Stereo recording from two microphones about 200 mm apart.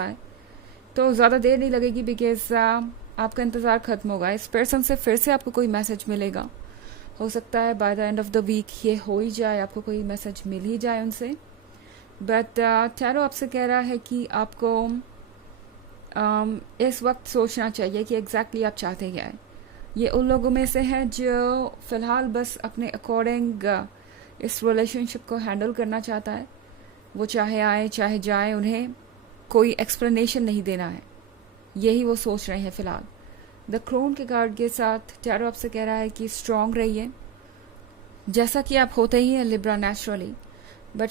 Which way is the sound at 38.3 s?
55° right (ahead or behind).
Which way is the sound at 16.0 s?
55° right (ahead or behind).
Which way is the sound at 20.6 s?
55° right (ahead or behind).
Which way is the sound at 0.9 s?
50° right (ahead or behind).